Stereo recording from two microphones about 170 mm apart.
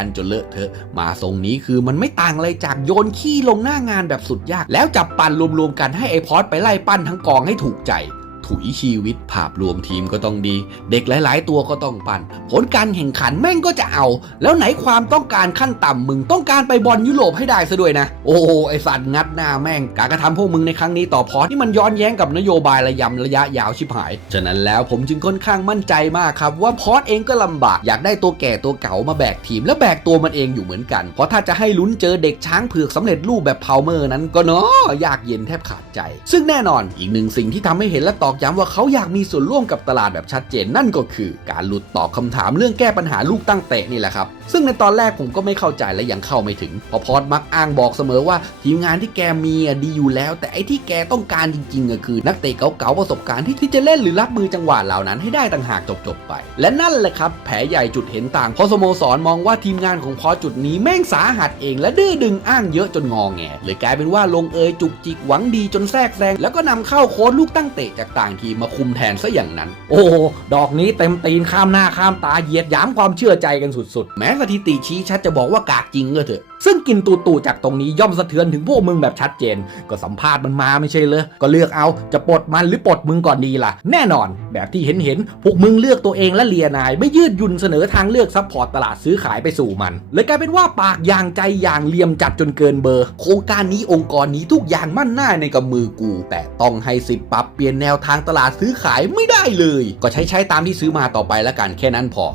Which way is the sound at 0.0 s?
30° right (ahead or behind).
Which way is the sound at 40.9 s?
30° right (ahead or behind).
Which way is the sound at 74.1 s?
40° right (ahead or behind).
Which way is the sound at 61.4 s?
30° right (ahead or behind).